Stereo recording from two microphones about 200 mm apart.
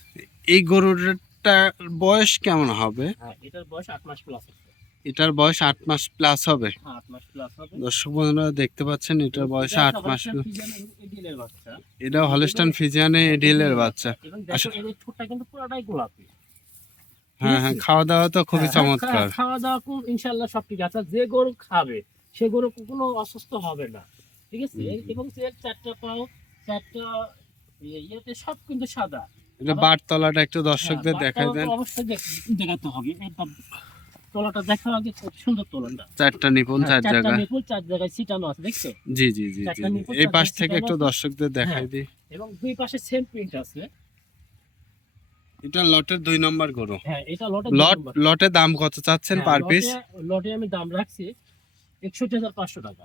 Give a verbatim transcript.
এই গরুটার বয়স কেমন হবে? এটার বয়স আট মাস প্লাস। এটার বয়স আট মাস প্লাস হবে। দর্শক বন্ধুরা দেখতে পাচ্ছেন এটার বয়স আট মাস। এটা হলস্টাইন ফ্রিজিয়ানের এডিএলের বাচ্চা। হ্যাঁ হ্যাঁ, খাওয়া দাওয়া তো খুবই চমৎকার। খাওয়া দাওয়া ইনশাআল্লাহ সব ঠিক আছে। যে গরু খাবে সে গরু কোনো অসুস্থ হবে না, ঠিক আছে। এবং এর চারটা পাও চারটা ইয়েতে সব কিন্তু সাদা। এটা বাট তলাটা একটু দর্শকদের দেখাই দেন। অবশ্যই দেখাতে হবে। তলাটা দেখো আগে, খুব সুন্দর তলাটা। চারটা নিপুল চার জায়গায়, চারটা নিপুল চার জায়গায় ছিটানো আছে, দেখছো? জি জি জি। এই পাশ থেকে একটু দর্শকদের দেখাই দিই। এবং দুই পাশে সেম প্রিন্ট আছে। এটা লটের দুই নাম্বার গরু। হ্যাঁ, এটা লটের লট লটে দাম কত চাচ্ছেন পার পিস? লটে আমি দাম রাখছি একষট্টি হাজার পাঁচশো টাকা।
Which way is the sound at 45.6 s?
10° left (ahead or behind).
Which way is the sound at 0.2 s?
5° right (ahead or behind).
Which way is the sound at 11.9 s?
5° right (ahead or behind).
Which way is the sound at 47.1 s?
Centre (ahead or behind).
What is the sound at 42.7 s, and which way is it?
Speech, 15° left (ahead or behind).